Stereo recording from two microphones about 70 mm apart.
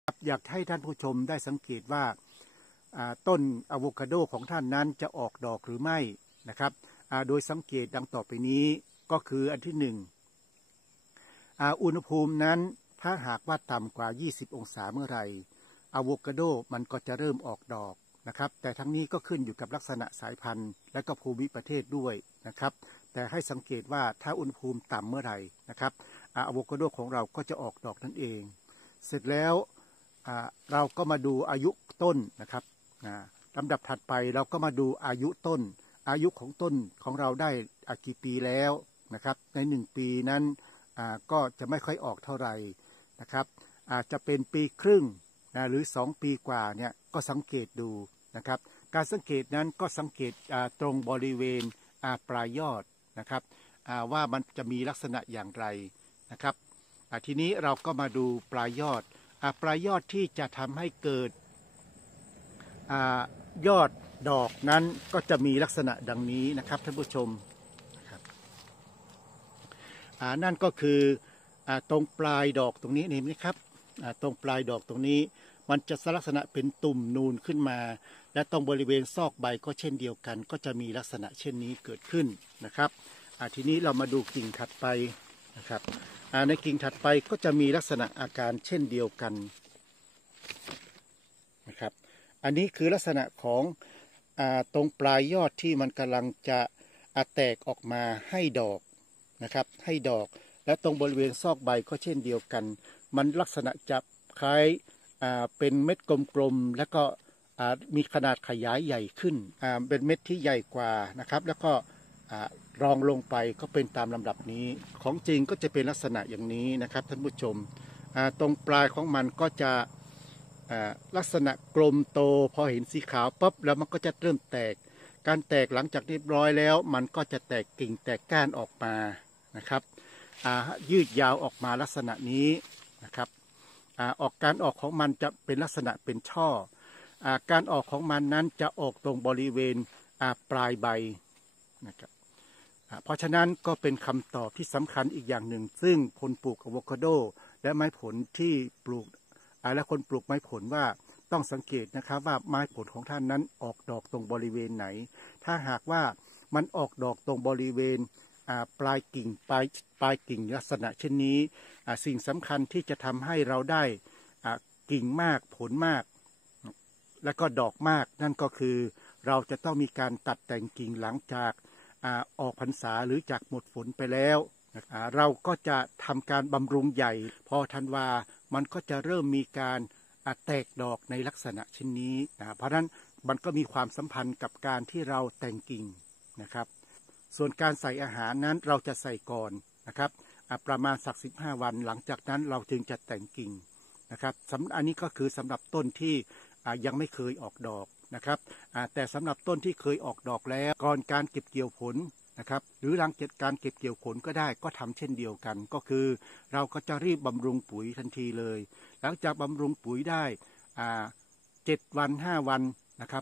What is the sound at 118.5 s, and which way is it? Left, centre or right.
Speech, centre.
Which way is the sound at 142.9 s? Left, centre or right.
Left.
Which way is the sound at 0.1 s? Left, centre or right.
Left.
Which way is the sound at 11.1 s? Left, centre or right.
Left.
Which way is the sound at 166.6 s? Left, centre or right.
Left.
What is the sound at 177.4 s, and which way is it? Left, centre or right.
A man's voice, left.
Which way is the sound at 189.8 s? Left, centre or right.
Left.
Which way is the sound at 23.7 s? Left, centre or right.
Left.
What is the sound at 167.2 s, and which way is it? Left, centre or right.
A man's voice, left.